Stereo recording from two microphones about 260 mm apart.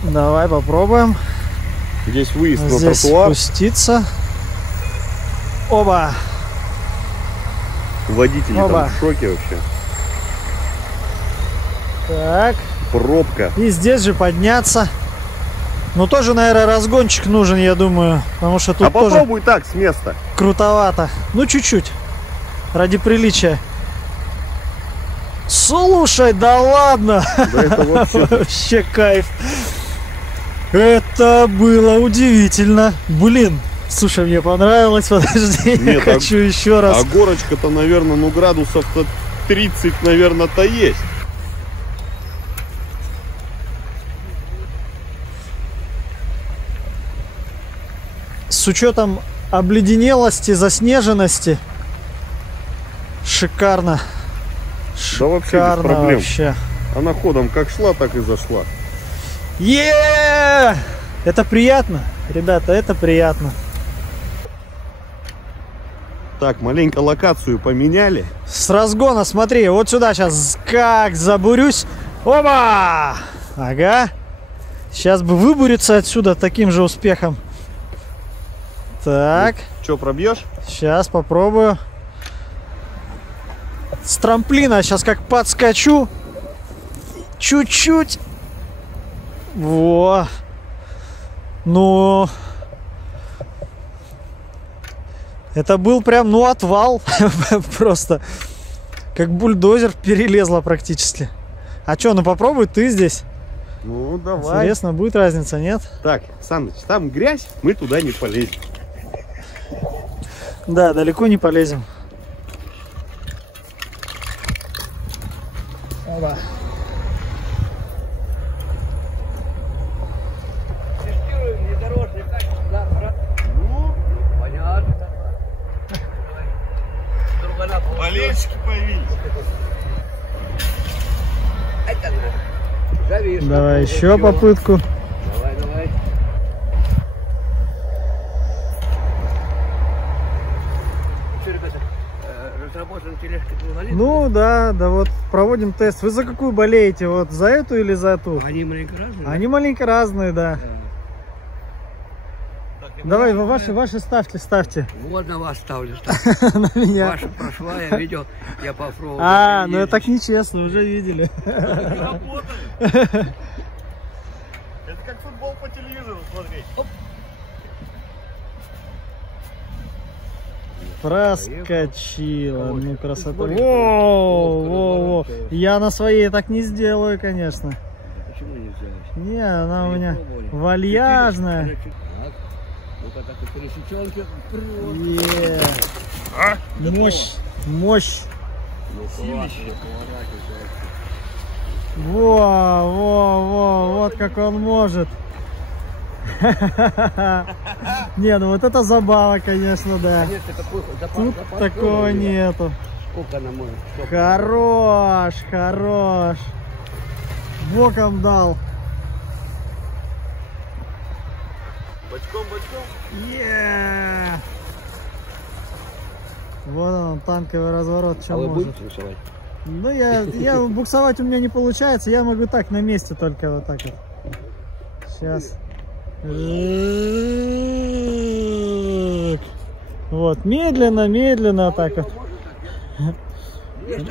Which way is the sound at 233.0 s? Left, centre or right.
Centre.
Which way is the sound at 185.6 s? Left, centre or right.
Centre.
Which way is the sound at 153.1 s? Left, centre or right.
Centre.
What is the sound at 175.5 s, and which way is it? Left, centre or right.
Speech, centre.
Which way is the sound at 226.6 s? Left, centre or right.
Right.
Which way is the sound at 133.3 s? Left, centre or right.
Centre.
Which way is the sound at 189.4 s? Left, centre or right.
Left.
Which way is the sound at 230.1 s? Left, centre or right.
Right.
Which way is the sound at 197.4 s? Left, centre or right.
Centre.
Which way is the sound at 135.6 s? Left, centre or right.
Right.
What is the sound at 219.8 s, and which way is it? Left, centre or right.
Speech, centre.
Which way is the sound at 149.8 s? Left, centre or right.
Centre.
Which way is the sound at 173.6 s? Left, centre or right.
Centre.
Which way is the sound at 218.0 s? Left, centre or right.
Centre.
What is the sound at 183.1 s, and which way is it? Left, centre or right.
Speech, left.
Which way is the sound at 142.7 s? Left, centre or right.
Centre.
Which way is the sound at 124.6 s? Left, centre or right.
Centre.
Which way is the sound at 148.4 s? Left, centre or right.
Left.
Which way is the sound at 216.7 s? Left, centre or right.
Left.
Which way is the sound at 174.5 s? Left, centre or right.
Left.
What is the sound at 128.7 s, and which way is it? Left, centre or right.
Vehicle, centre.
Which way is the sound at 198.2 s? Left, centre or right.
Centre.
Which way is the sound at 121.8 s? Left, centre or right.
Right.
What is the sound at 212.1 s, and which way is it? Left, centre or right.
Speech, centre.